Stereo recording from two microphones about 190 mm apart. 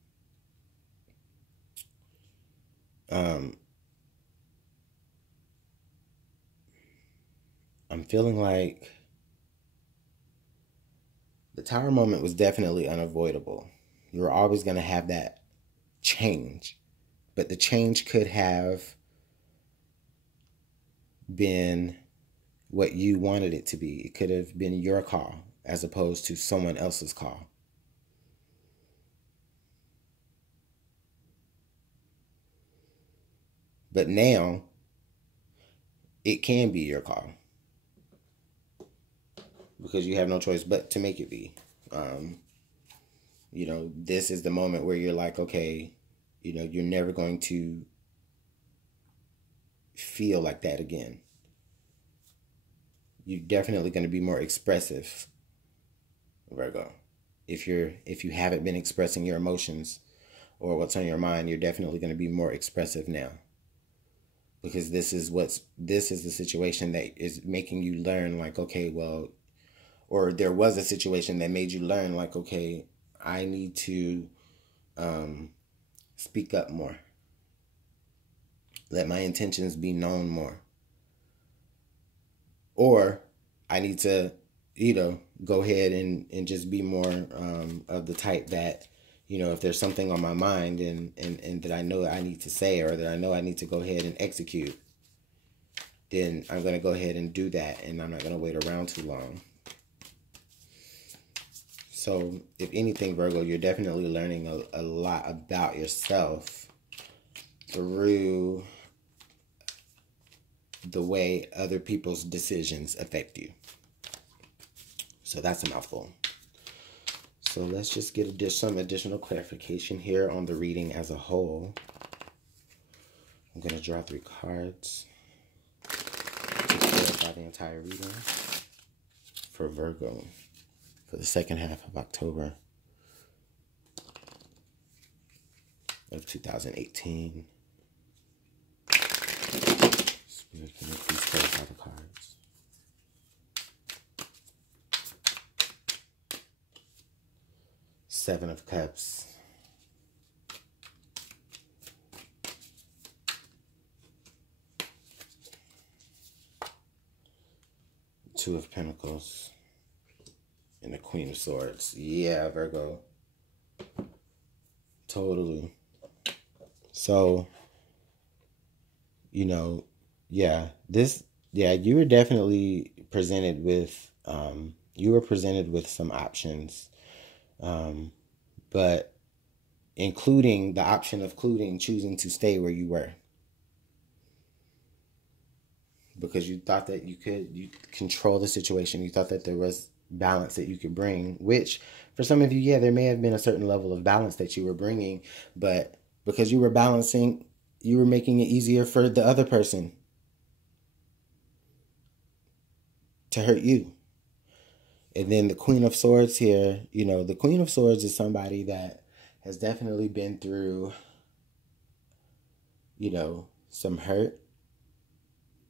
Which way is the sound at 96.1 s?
55° right (ahead or behind).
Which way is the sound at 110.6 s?
55° right (ahead or behind).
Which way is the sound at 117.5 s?
55° right (ahead or behind).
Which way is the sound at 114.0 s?
40° right (ahead or behind).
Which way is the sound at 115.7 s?
55° right (ahead or behind).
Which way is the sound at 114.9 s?
55° right (ahead or behind).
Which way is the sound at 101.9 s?
60° right (ahead or behind).